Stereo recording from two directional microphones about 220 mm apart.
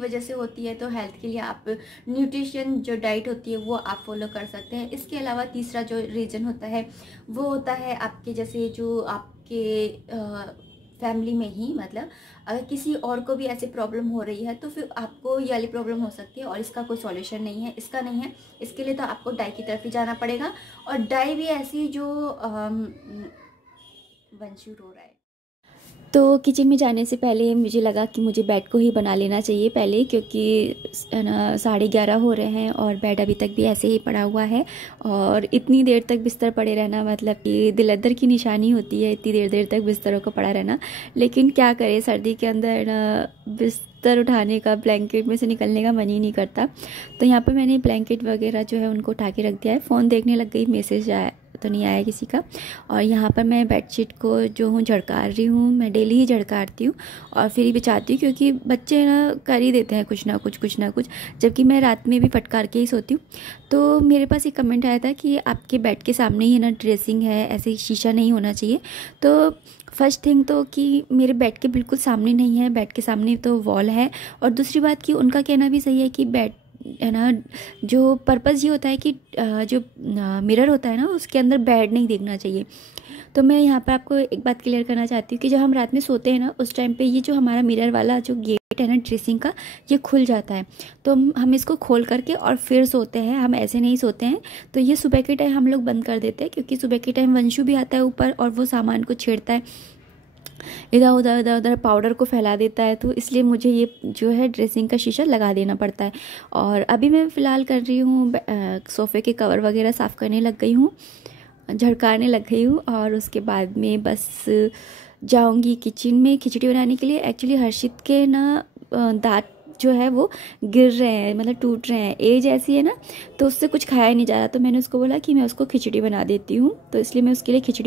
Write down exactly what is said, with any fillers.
वजह से होती है, तो हेल्थ के लिए आप न्यूट्रिशन जो डाइट होती है वो आप फॉलो कर सकते हैं। इसके अलावा तीसरा जो रीज़न होता है वो होता है आपके जैसे जो आपके आ, फैमिली में ही, मतलब अगर किसी और को भी ऐसी प्रॉब्लम हो रही है तो फिर आपको ये वाली प्रॉब्लम हो सकती है और इसका कोई सॉल्यूशन नहीं है, इसका नहीं है। इसके लिए तो आपको डाई की तरफ ही जाना पड़ेगा। और डाई भी ऐसी जो वंशु रो रहा है, तो किचन में जाने से पहले मुझे लगा कि मुझे बेड को ही बना लेना चाहिए पहले, क्योंकि ना साढ़े ग्यारह हो रहे हैं और बेड अभी तक भी ऐसे ही पड़ा हुआ है। और इतनी देर तक बिस्तर पड़े रहना मतलब कि दिलअदर की निशानी होती है, इतनी देर देर तक बिस्तरों को पड़ा रहना। लेकिन क्या करें, सर्दी के अंदर ना बिस्तर उठाने का, ब्लैंकेट में से निकलने का मन ही नहीं करता। तो यहाँ पर मैंने ब्लैंकेट वगैरह जो है उनको उठा के रख दिया है। फ़ोन देखने लग गई, मैसेज आया तो नहीं आया किसी का। और यहाँ पर मैं बेडशीट को जो हूँ झड़का रही हूँ, मैं डेली ही झड़काती हूँ और फिर ही बिछाती हूँ, क्योंकि बच्चे ना कर ही देते हैं कुछ ना कुछ कुछ ना कुछ, जबकि मैं रात में भी फटकार के ही सोती हूँ। तो मेरे पास एक कमेंट आया था कि आपके बेड के सामने ही है ना ड्रेसिंग है, ऐसे शीशा नहीं होना चाहिए। तो फर्स्ट थिंग तो कि मेरे बेड के बिल्कुल सामने नहीं है, बेड के सामने तो वॉल है। और दूसरी बात कि उनका कहना भी सही है कि बेड है ना, जो पर्पज़ ये होता है कि जो मिरर होता है ना उसके अंदर बेड नहीं देखना चाहिए। तो मैं यहाँ पर आपको एक बात क्लियर करना चाहती हूँ कि जब हम रात में सोते हैं ना उस टाइम पे ये जो हमारा मिरर वाला जो गेट है ना ड्रेसिंग का, ये खुल जाता है। तो हम इसको खोल करके और फिर सोते हैं, हम ऐसे नहीं सोते हैं। तो ये सुबह के टाइम हम लोग बंद कर देते हैं, क्योंकि सुबह के टाइम वंशु भी आता है ऊपर और वो सामान को छेड़ता है, इधर उधर इधर उधर पाउडर को फैला देता है। तो इसलिए मुझे ये जो है ड्रेसिंग का शीशा लगा देना पड़ता है। और अभी मैं फ़िलहाल कर रही हूँ, सोफ़े के कवर वगैरह साफ़ करने लग गई हूँ, झड़काने लग गई हूँ। और उसके बाद में बस जाऊँगी किचन में खिचड़ी बनाने के लिए। एक्चुअली हर्षित के ना दांत जो है वो गिर रहे हैं, मतलब टूट रहे हैं, एज ऐसी है ना, तो उससे कुछ खाया नहीं जा रहा। तो मैंने उसको बोला कि मैं उसको खिचड़ी बना देती हूँ, तो इसलिए मैं उसके लिए खिचड़ी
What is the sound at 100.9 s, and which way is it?
Speech, 35° right (ahead or behind).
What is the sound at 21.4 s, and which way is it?
Speech, centre (ahead or behind).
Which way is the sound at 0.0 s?
Centre (ahead or behind).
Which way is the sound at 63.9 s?
35° right (ahead or behind).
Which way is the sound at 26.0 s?
30° right (ahead or behind).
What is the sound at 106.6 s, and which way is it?
A woman's voice, 30° right (ahead or behind).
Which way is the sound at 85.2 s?
30° right (ahead or behind).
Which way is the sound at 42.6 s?
30° right (ahead or behind).